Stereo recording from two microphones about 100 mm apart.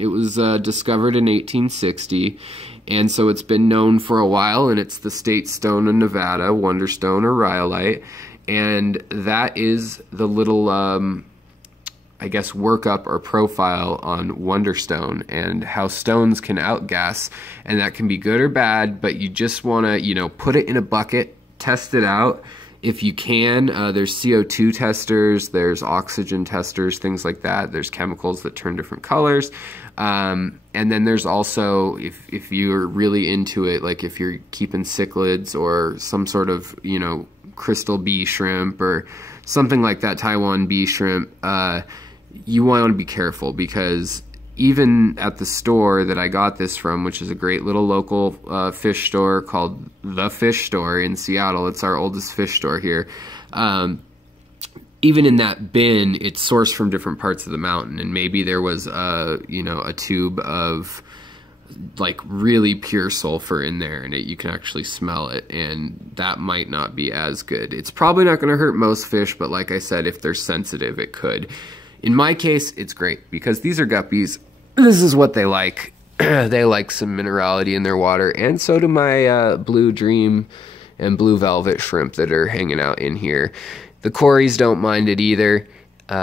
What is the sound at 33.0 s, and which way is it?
Speech, 40° right (ahead or behind).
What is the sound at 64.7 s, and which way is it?
Speech, 50° right (ahead or behind).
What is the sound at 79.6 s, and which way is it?
Speech, 60° left (ahead or behind).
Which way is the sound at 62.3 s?
40° right (ahead or behind).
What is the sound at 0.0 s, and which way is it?
Speech, 90° right.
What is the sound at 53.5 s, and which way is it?
Speech, 50° right (ahead or behind).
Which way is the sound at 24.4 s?
25° right (ahead or behind).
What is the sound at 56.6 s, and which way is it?
Speech, 35° right (ahead or behind).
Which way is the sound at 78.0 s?
20° left (ahead or behind).